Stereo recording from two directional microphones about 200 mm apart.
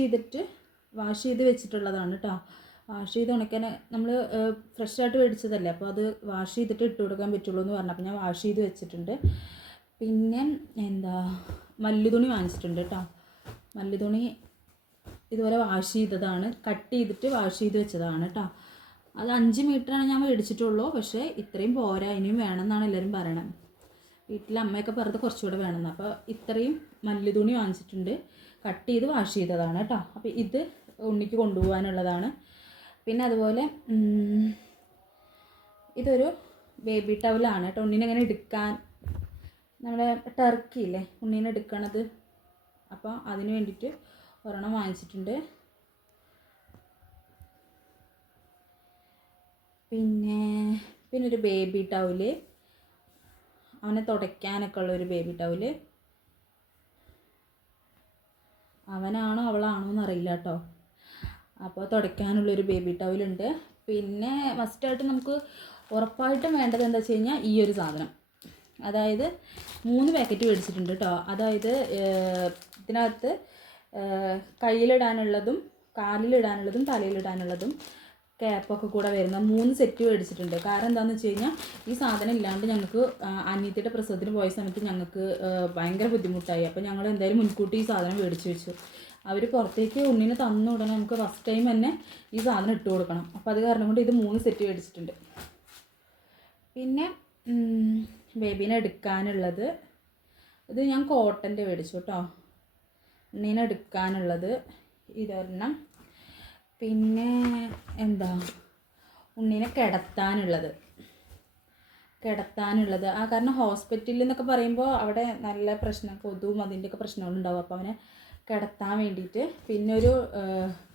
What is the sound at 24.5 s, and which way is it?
Speech, 25° left (ahead or behind).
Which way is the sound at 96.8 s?
25° left (ahead or behind).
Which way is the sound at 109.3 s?
25° left (ahead or behind).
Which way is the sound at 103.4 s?
25° left (ahead or behind).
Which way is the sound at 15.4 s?
25° left (ahead or behind).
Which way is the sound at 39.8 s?
20° left (ahead or behind).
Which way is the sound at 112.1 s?
25° left (ahead or behind).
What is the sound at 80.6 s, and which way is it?
A woman's voice, 20° left (ahead or behind).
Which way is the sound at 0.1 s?
25° left (ahead or behind).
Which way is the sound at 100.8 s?
25° left (ahead or behind).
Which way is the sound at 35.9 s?
20° left (ahead or behind).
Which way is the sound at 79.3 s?
20° left (ahead or behind).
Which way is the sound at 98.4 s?
25° left (ahead or behind).